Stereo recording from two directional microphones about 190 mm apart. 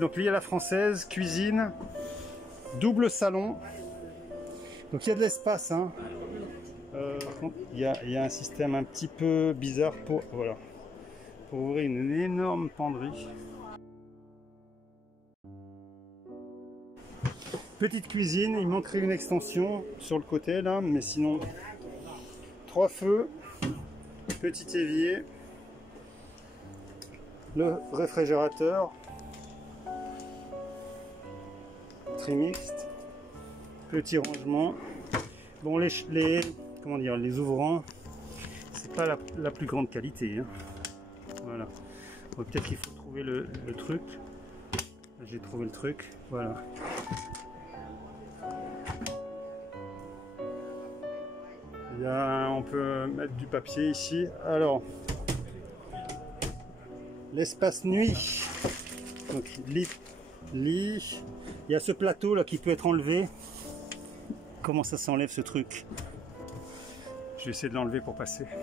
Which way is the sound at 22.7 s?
5° right (ahead or behind).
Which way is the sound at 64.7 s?
45° right (ahead or behind).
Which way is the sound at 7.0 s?
Centre (ahead or behind).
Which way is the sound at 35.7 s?
15° right (ahead or behind).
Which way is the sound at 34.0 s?
15° right (ahead or behind).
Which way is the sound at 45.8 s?
10° right (ahead or behind).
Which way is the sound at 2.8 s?
Centre (ahead or behind).